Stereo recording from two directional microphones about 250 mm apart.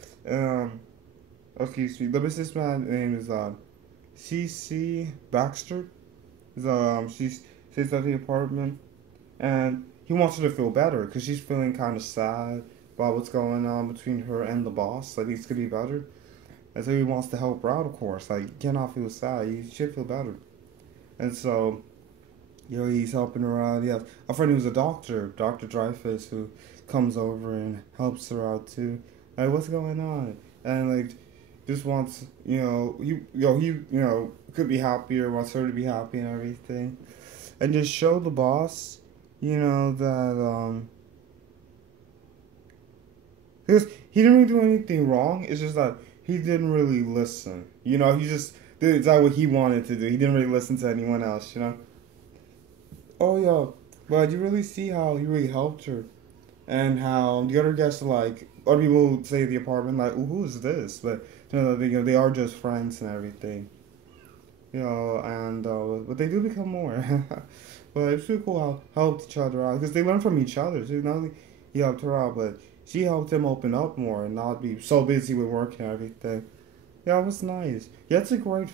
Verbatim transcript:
Um, excuse me, the businessman name is uh, C C Baxter. Um, she stays at the apartment, and he wants her to feel better because she's feeling kind of sad about what's going on between her and the boss. Like, things could be better. And so he wants to help her out, of course. Like, you cannot feel sad. You should feel better. And so, you know, he's helping her out. He has a friend who's a doctor, Doctor Dreyfus, who comes over and helps her out, too. Like, what's going on? And, like, just wants, you know, he, you know, he, you know, could be happier, wants her to be happy and everything. And just show the boss, you know, that, um... because he didn't really do anything wrong. It's just that he didn't really listen. You know, he just did exactly what he wanted to do. He didn't really listen to anyone else, you know. Oh, yeah. But you really see how he really helped her. And how the other guests, like, other people say at the apartment, like, oh, who is this? But, you know, they, you know, they are just friends and everything. You know, and, uh, but they do become more. But it's really cool how they helped each other out. Because they learn from each other. So not only he helped her out, but she helped him open up more and not be so busy with work and everything. Yeah, it was nice. Yeah, it's a great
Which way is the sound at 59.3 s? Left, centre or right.
Right.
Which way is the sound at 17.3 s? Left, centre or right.
Right.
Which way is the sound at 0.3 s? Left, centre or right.
Right.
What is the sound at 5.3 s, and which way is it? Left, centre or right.
Speech, right.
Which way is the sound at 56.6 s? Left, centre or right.
Right.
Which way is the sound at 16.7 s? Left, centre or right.
Right.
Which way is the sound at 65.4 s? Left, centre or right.
Right.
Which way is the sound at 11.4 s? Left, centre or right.
Right.